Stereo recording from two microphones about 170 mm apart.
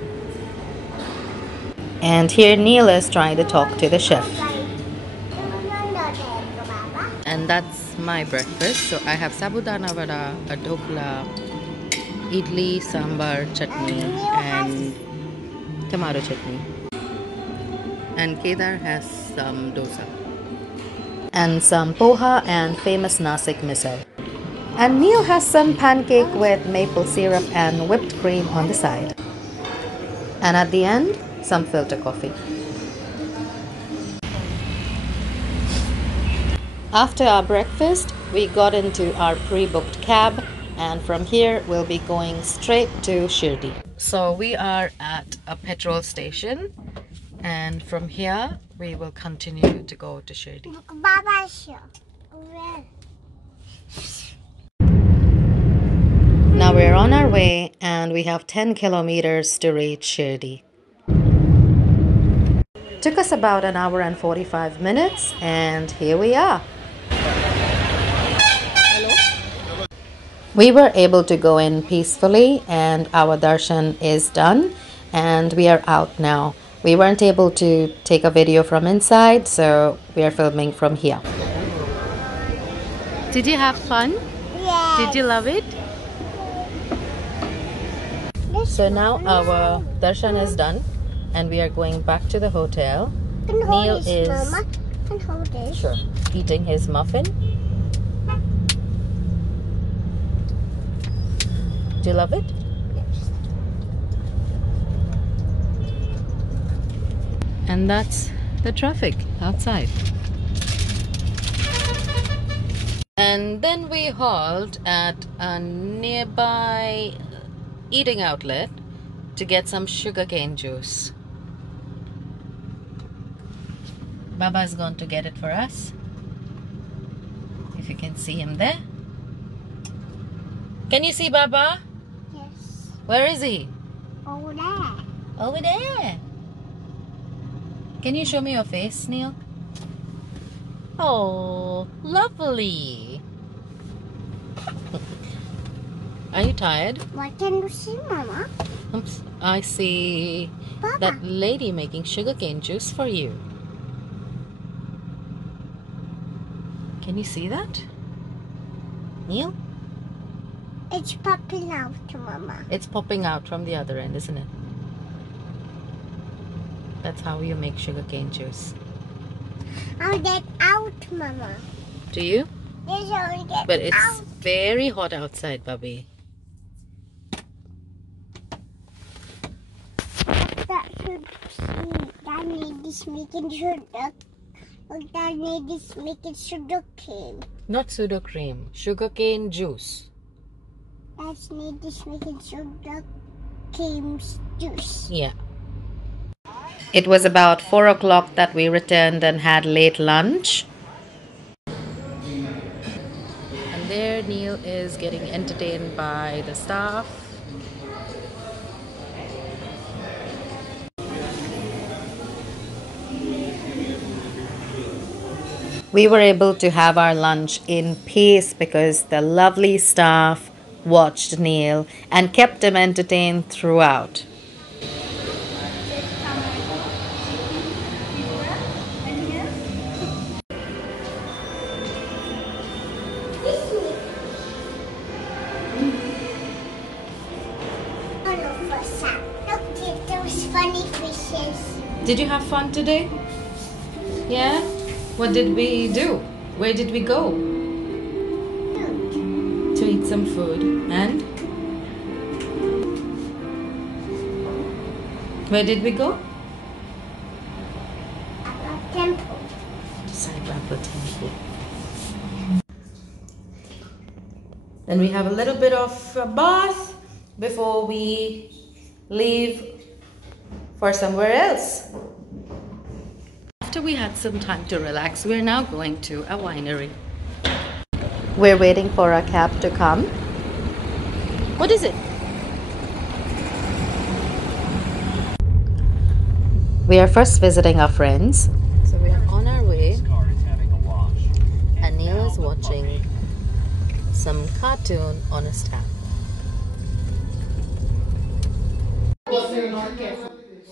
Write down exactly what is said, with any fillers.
And here Neil is trying to talk to the chef. And that's my breakfast. So I have sabudana vada, a dhokla, idli, sambar, chutney, and tomato chutney. And Kedar has some dosa. And some poha and famous Nasik misal. And Neil has some pancake with maple syrup and whipped cream on the side. And at the end, some filter coffee. After our breakfast, we got into our pre-booked cab, and from here we'll be going straight to Shirdi. So we are at a petrol station, and from here we will continue to go to Shirdi. Now we're on our way, and we have ten kilometers to reach Shirdi. Took us about an hour and forty-five minutes, and here we are. We were able to go in peacefully, and our darshan is done, and we are out now. We weren't able to take a video from inside, so we are filming from here. Did you have fun? Yeah. Did you love it? So now our darshan is done, and we are going back to the hotel. Neil is Mama. Can hold this. Sure, eating his muffin. Do you love it? Yes. And that's the traffic outside. And then we halted at a nearby eating outlet to get some sugarcane juice. Baba's going to get it for us. If you can see him there. Can you see Baba? Yes. Where is he? Over there. Over there. Can you show me your face, Neil? Oh, lovely. Are you tired? What can you see, Mama? Oops, I see Baba. That lady making sugarcane juice for you. Can you see that, Neil? It's popping out, Mama. It's popping out from the other end, isn't it? That's how you make sugarcane juice. I'll get out, Mama. Do you? Yes, I'll get but it's out. Very hot outside, Bubby. That should Daddy is making sugar. Daddy is making sugar cream. Not sugar cream, sugarcane juice. That's need is making sugar cane juice. Yeah. It was about four o'clock that we returned and had late lunch. And there Neil is getting entertained by the staff. We were able to have our lunch in peace because the lovely staff watched Neil and kept him entertained throughout. Funny fishes. Did you have fun today? Yeah? What did we do? Where did we go? Food. To eat some food. And? Where did we go? Sai Baba Temple. To Sai Baba Temple. Then we have a little bit of a bath before we leave for somewhere else. After we had some time to relax, we're now going to a winery. We're waiting for a cab to come. What is it? We are first visiting our friends. So we are on our way. And Neil is watching some cartoon on a stand.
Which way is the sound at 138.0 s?
45° right (ahead or behind).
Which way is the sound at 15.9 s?
5° left (ahead or behind).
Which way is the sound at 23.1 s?
Centre (ahead or behind).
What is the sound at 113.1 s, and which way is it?
Speech, 25° right (ahead or behind).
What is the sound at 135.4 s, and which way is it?
Speech, 40° right (ahead or behind).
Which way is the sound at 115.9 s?
30° right (ahead or behind).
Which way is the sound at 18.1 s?
55° right (ahead or behind).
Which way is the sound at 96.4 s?
45° right (ahead or behind).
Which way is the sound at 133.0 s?
20° right (ahead or behind).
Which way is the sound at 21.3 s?
Centre (ahead or behind).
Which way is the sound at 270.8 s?
5° right (ahead or behind).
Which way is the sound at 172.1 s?
5° right (ahead or behind).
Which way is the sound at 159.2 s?
15° right (ahead or behind).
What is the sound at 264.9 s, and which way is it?
A woman's voice, 10° right (ahead or behind).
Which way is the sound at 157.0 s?
20° right (ahead or behind).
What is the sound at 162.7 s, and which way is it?
Speech, 15° right (ahead or behind).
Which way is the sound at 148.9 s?
35° right (ahead or behind).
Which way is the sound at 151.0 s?
30° right (ahead or behind).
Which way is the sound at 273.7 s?
5° right (ahead or behind).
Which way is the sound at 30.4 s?
Centre (ahead or behind).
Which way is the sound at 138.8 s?
50° right (ahead or behind).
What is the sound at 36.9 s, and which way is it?
A woman's voice, centre (ahead or behind).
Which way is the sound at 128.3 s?
45° right (ahead or behind).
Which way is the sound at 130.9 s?
30° right (ahead or behind).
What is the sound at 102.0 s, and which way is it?
Speech, 45° right (ahead or behind).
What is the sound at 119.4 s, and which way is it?
A woman's voice, 30° right (ahead or behind).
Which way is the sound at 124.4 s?
45° right (ahead or behind).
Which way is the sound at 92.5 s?
45° right (ahead or behind).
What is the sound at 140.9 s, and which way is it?
Speech, 20° right (ahead or behind).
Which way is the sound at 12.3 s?
5° left (ahead or behind).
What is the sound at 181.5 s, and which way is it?
Speech, 20° right (ahead or behind).